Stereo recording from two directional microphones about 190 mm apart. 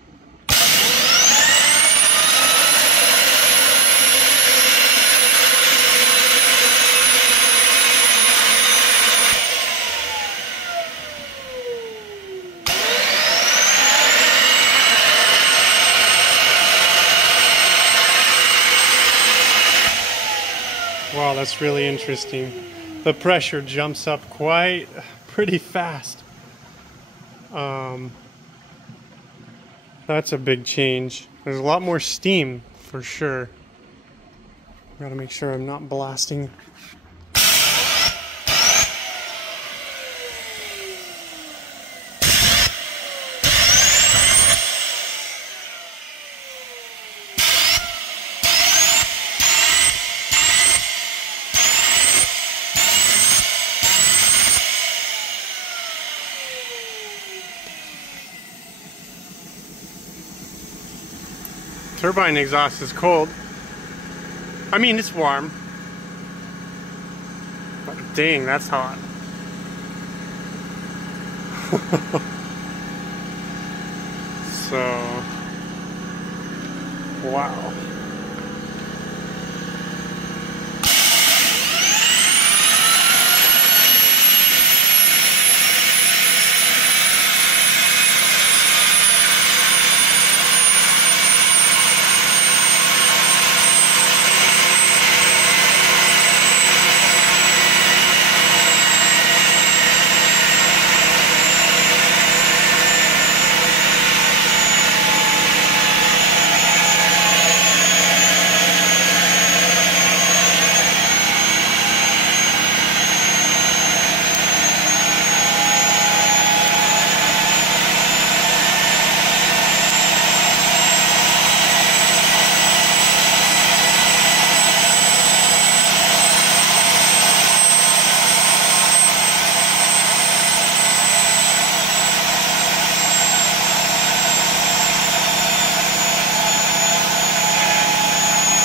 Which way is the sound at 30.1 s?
10° left (ahead or behind).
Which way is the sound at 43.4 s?
15° right (ahead or behind).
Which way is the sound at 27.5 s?
5° right (ahead or behind).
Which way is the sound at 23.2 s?
Centre (ahead or behind).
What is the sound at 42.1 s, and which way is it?
Music, 15° right (ahead or behind).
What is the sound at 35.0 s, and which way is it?
Speech, 15° left (ahead or behind).